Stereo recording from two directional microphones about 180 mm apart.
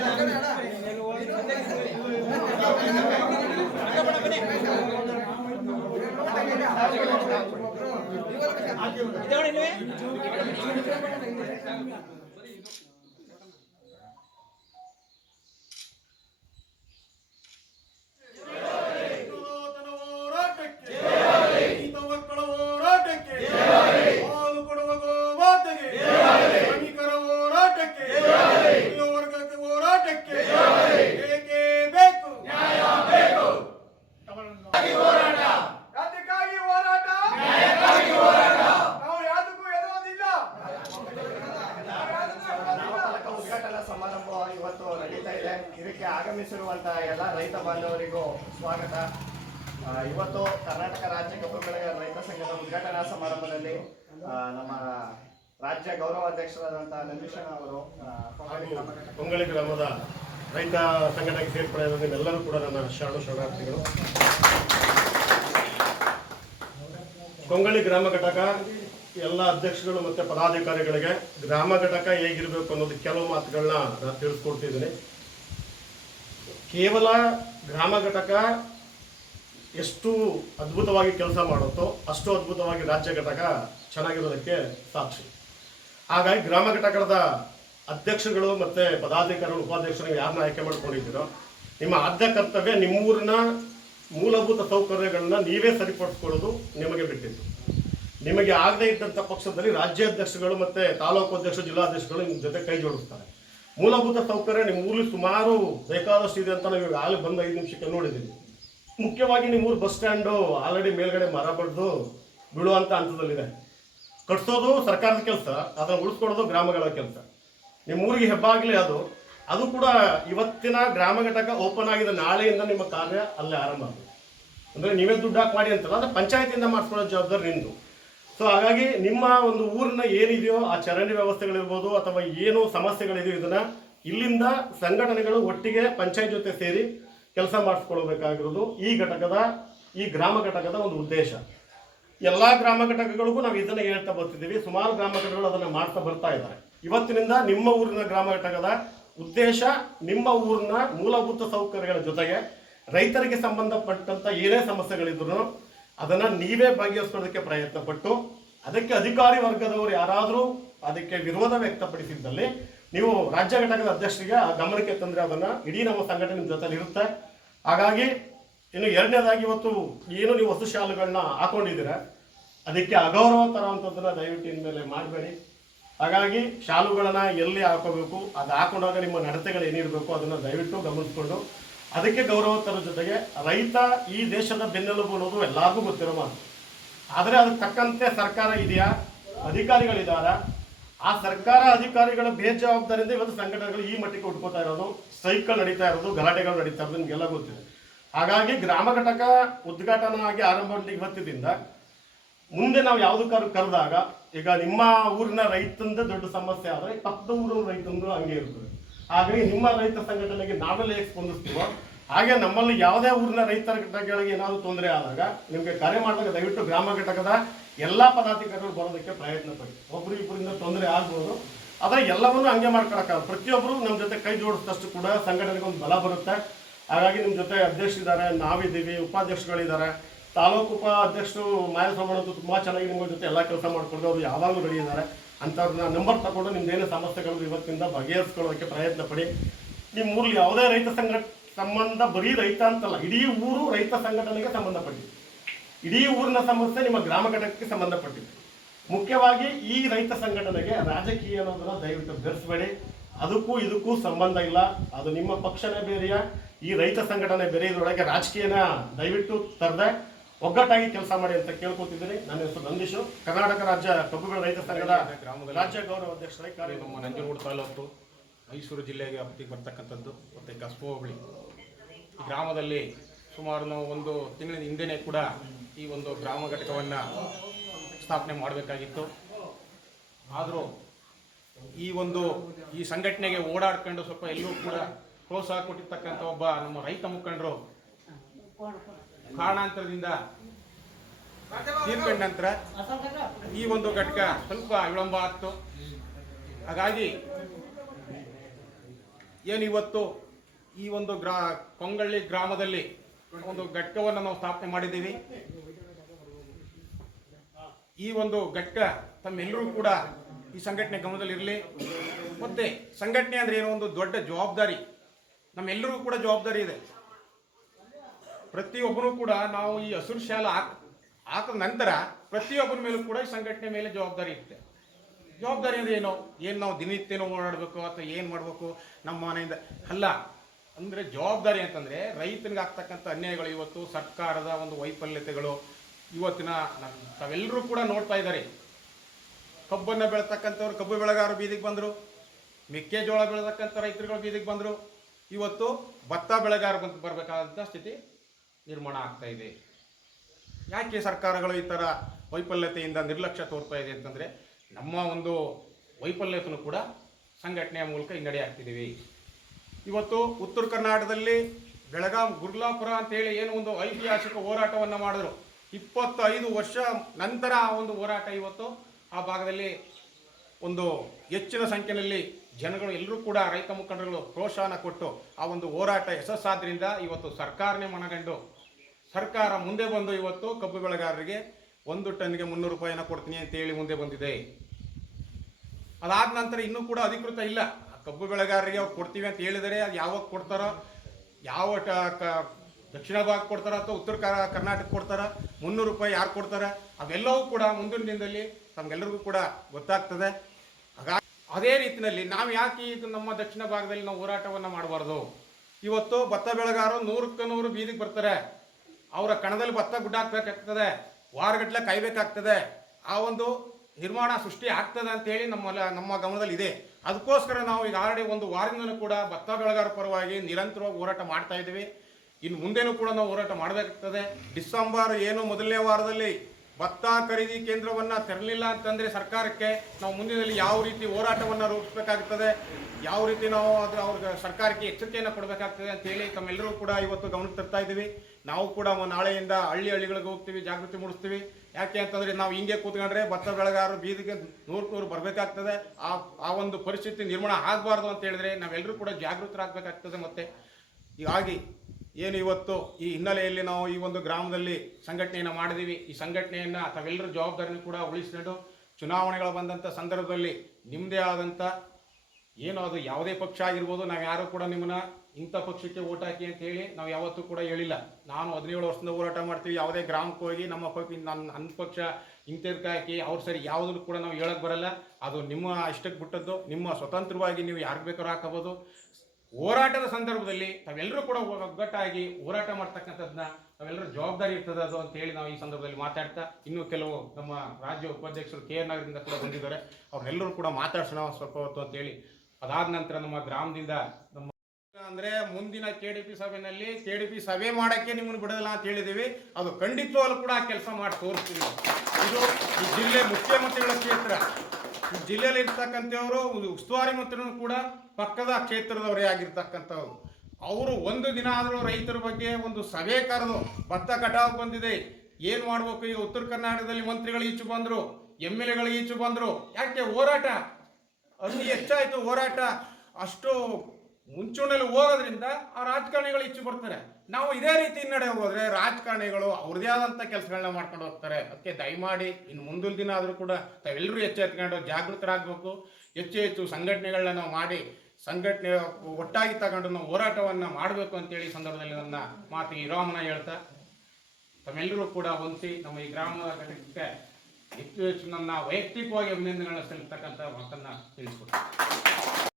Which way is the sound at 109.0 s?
5° left (ahead or behind).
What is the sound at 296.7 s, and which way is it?
Speech, centre (ahead or behind).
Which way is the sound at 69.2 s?
Centre (ahead or behind).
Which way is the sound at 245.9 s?
5° left (ahead or behind).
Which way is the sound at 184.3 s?
5° left (ahead or behind).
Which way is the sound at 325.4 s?
Centre (ahead or behind).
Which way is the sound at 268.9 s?
Centre (ahead or behind).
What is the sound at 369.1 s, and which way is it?
A man's voice, centre (ahead or behind).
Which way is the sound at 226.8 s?
5° left (ahead or behind).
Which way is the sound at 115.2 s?
Centre (ahead or behind).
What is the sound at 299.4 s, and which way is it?
A man's voice, 5° left (ahead or behind).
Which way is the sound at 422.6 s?
Centre (ahead or behind).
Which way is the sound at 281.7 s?
5° left (ahead or behind).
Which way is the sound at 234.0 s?
Centre (ahead or behind).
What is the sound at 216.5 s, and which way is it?
A man's voice, 5° left (ahead or behind).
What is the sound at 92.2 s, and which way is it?
A man's voice, centre (ahead or behind).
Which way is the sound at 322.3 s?
Centre (ahead or behind).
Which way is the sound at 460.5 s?
Centre (ahead or behind).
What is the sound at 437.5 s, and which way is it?
A man's voice, 5° left (ahead or behind).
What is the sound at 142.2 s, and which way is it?
A man's voice, centre (ahead or behind).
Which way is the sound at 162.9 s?
Centre (ahead or behind).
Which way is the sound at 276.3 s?
Centre (ahead or behind).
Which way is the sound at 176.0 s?
5° left (ahead or behind).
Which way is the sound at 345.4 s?
Centre (ahead or behind).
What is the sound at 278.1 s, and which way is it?
Speech, centre (ahead or behind).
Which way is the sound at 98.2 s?
5° left (ahead or behind).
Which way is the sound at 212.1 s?
Centre (ahead or behind).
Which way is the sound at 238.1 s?
Centre (ahead or behind).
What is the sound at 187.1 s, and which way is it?
Speech, 5° left (ahead or behind).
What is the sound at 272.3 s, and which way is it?
Speech, centre (ahead or behind).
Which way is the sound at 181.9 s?
5° left (ahead or behind).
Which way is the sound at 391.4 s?
Centre (ahead or behind).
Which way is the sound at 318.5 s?
5° left (ahead or behind).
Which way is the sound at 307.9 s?
5° left (ahead or behind).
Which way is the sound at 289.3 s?
Centre (ahead or behind).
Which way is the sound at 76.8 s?
5° left (ahead or behind).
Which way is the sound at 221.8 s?
5° left (ahead or behind).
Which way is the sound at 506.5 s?
5° left (ahead or behind).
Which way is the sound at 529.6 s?
5° left (ahead or behind).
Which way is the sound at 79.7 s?
Centre (ahead or behind).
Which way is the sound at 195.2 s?
5° left (ahead or behind).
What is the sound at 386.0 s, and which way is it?
A man's voice, centre (ahead or behind).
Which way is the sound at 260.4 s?
Centre (ahead or behind).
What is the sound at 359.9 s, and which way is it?
A man's voice, centre (ahead or behind).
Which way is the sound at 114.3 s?
Centre (ahead or behind).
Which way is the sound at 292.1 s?
Centre (ahead or behind).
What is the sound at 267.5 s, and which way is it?
Speech, centre (ahead or behind).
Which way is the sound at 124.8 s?
5° left (ahead or behind).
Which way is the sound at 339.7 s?
Centre (ahead or behind).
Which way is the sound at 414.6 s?
Centre (ahead or behind).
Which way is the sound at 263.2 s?
5° left (ahead or behind).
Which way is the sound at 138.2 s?
5° left (ahead or behind).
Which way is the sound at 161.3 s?
Centre (ahead or behind).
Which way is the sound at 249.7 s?
5° left (ahead or behind).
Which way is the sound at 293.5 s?
5° left (ahead or behind).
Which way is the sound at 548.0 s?
Centre (ahead or behind).